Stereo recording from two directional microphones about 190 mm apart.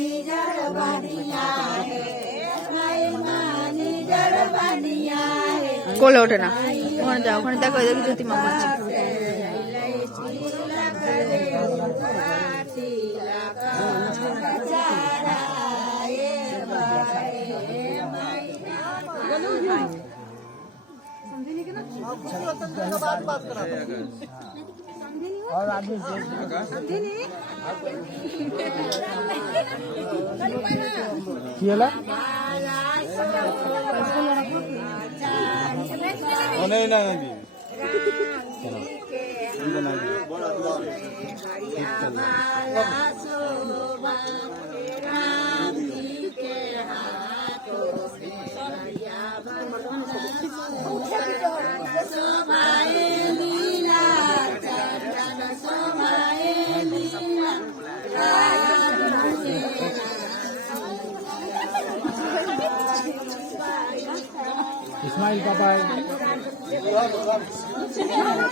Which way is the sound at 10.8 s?
55° right (ahead or behind).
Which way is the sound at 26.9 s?
55° right (ahead or behind).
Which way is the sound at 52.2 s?
70° right (ahead or behind).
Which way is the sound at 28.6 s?
55° right (ahead or behind).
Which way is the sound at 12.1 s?
55° right (ahead or behind).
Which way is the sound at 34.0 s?
60° right (ahead or behind).